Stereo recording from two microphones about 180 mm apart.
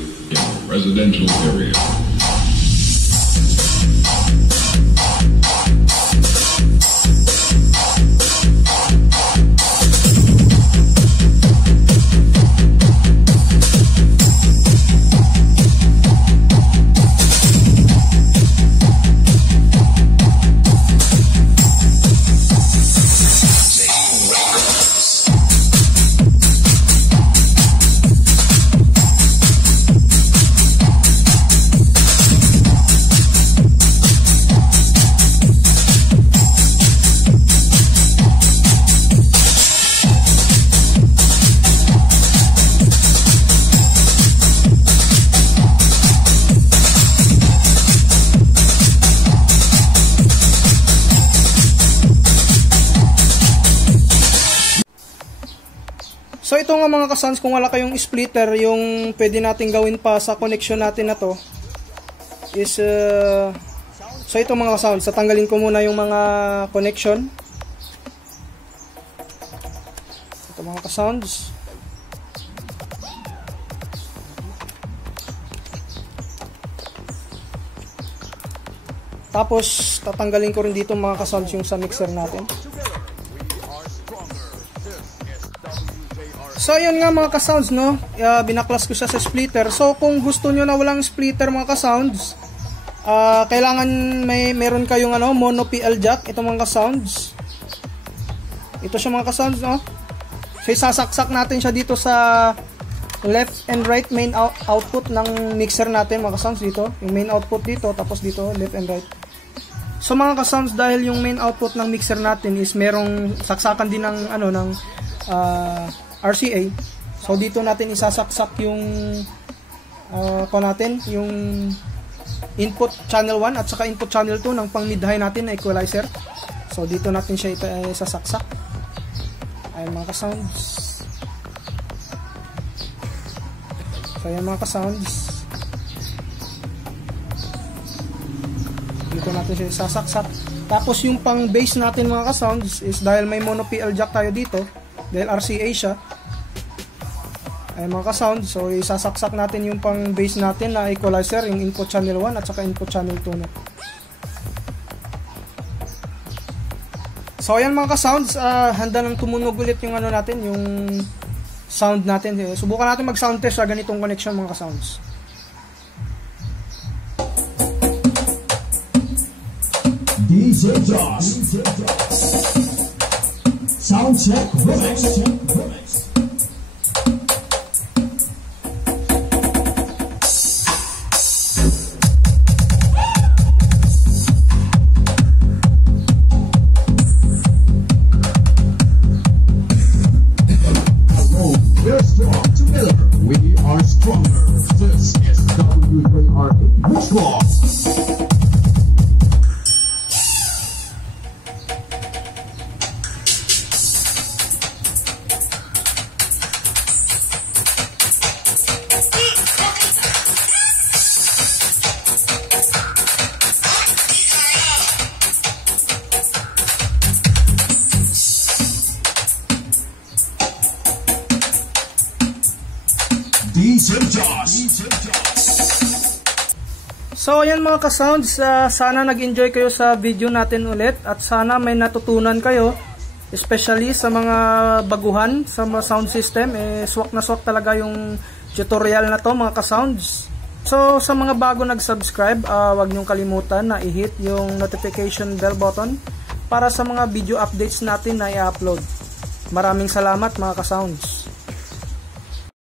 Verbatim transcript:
in a residential area. So ito nga mga kasans, kung wala kayong splitter, yung pwede natin gawin pa sa connection natin na to is uh, so ito mga kasans, tatanggalin ko muna yung mga connection. Ito mga kasans. Tapos tatanggalin ko rin dito mga kasans yung sa mixer natin. So yun nga mga ka-sounds, no, uh, binaklas ko siya sa splitter. So kung gusto nyo na walang splitter mga ka-sounds, uh, kailangan may meron kayong ano, mono P L jack. Ito mga ka-sounds, ito siya mga ka-sounds, no. So isasaksak natin siya dito sa left and right main out output ng mixer natin mga ka-sounds. Dito yung main output dito, tapos dito left and right. So mga ka-sounds, dahil yung main output ng mixer natin is merong saksakan din ng ano ng uh, R C A. So dito natin isasaksak yung uh, pa natin yung input channel one at saka input channel two ng pang mid high natin na equalizer. So dito natin siya isasaksak. Ayun mga ka-sounds. So ayan mga ka-sounds, dito natin siya isasaksak. Tapos yung pang bass natin mga ka-sounds is dahil may mono P L jack tayo dito, dahil R C A siya, ay mga ka-sound, so isasaksak natin yung pang bass natin na equalizer, yung input channel one at saka input channel two na. So ayan mga ka-sounds, uh, handa nang tumunog ulit yung ano natin, yung sound natin. Subukan natin mag sound test sa ganitong connection mga ka-sounds. D J Josh Sound check, remix, remix. Hello, we're strong together. We are stronger. This is W J R A. We're strong. So ayan mga ka-sounds, uh, sana nag-enjoy kayo sa video natin ulit at sana may natutunan kayo, especially sa mga baguhan sa mga sound system. Eh, swak na swak talaga yung tutorial na to mga ka-sounds. So sa mga bago nag-subscribe, uh, wag niyong kalimutan na i-hit yung notification bell button para sa mga video updates natin na i-upload. Maraming salamat mga ka-sounds.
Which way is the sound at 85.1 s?
Centre (ahead or behind).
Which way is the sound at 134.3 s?
Centre (ahead or behind).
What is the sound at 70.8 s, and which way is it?
Speech, centre (ahead or behind).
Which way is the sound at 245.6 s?
15° left (ahead or behind).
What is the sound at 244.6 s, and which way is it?
A woman's voice, 10° left (ahead or behind).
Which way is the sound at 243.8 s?
Centre (ahead or behind).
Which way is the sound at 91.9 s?
Centre (ahead or behind).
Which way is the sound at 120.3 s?
25° right (ahead or behind).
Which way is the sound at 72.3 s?
Centre (ahead or behind).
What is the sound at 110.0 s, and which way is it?
Speech, 5° right (ahead or behind).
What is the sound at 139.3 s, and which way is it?
Speech, 5° left (ahead or behind).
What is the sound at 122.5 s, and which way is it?
Speech, centre (ahead or behind).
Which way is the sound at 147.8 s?
Centre (ahead or behind).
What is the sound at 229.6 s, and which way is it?
A woman's voice, 10° left (ahead or behind).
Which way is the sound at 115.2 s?
5° right (ahead or behind).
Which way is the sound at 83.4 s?
Centre (ahead or behind).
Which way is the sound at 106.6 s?
Centre (ahead or behind).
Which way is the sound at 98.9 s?
Centre (ahead or behind).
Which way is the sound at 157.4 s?
Centre (ahead or behind).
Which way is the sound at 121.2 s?
Centre (ahead or behind).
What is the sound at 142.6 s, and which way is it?
Speech, centre (ahead or behind).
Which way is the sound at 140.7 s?
35° right (ahead or behind).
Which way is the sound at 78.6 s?
Centre (ahead or behind).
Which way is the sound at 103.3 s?
5° right (ahead or behind).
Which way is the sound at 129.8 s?
Centre (ahead or behind).